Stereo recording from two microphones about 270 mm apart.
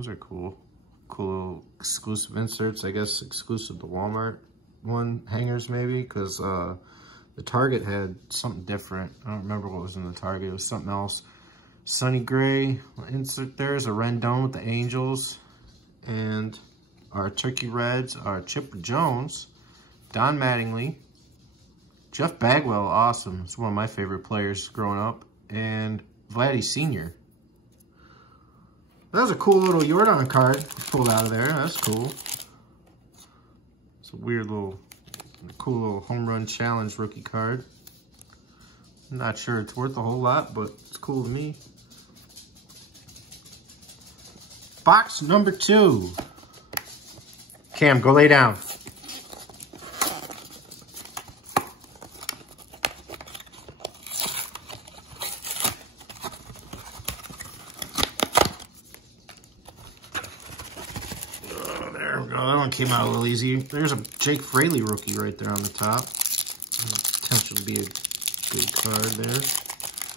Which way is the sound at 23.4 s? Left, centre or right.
Centre.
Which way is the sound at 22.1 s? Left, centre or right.
Centre.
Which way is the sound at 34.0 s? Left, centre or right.
Centre.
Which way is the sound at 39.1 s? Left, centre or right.
Centre.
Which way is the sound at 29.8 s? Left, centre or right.
Centre.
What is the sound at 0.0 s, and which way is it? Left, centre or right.
Speech, centre.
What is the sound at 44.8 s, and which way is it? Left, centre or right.
Speech, centre.